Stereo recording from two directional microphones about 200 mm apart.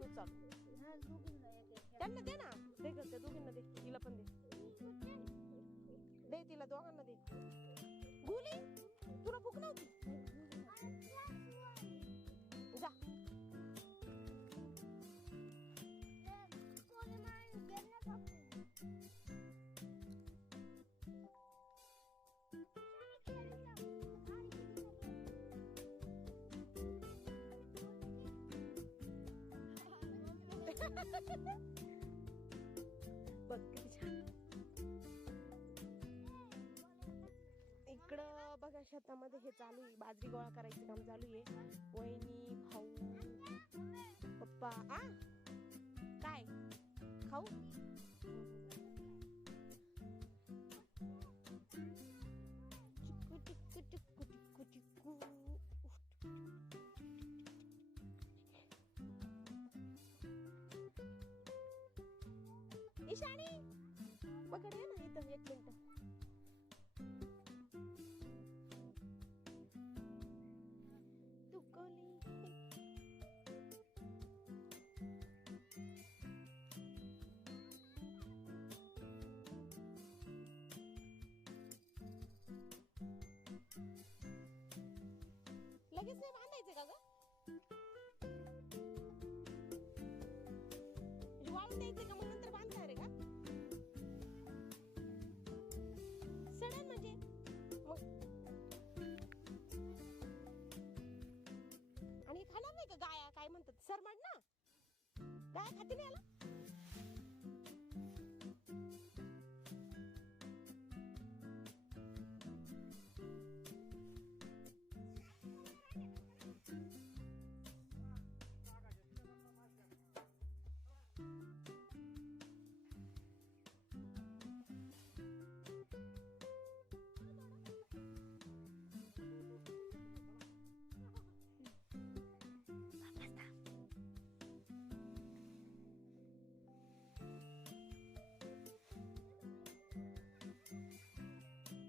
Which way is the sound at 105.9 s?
35° left (ahead or behind).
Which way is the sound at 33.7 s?
Centre (ahead or behind).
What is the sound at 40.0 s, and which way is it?
Music, centre (ahead or behind).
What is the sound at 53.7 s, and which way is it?
Music, 25° left (ahead or behind).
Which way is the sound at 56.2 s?
Centre (ahead or behind).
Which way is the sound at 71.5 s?
Centre (ahead or behind).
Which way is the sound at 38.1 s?
5° right (ahead or behind).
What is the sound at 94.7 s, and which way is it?
Music, centre (ahead or behind).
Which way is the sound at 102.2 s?
25° left (ahead or behind).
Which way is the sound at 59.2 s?
Centre (ahead or behind).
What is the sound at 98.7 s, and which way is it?
Music, centre (ahead or behind).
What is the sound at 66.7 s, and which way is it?
Music, centre (ahead or behind).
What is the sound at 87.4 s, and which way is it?
Music, centre (ahead or behind).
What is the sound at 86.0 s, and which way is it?
Music, 25° left (ahead or behind).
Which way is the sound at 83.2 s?
Centre (ahead or behind).